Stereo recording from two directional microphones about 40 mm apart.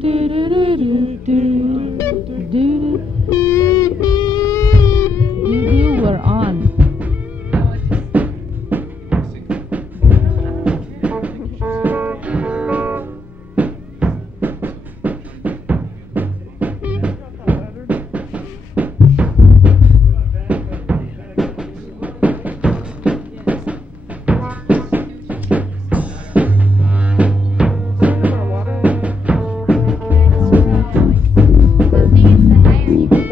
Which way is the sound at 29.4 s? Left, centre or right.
Right.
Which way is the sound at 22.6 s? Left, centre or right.
Right.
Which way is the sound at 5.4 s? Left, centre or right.
Right.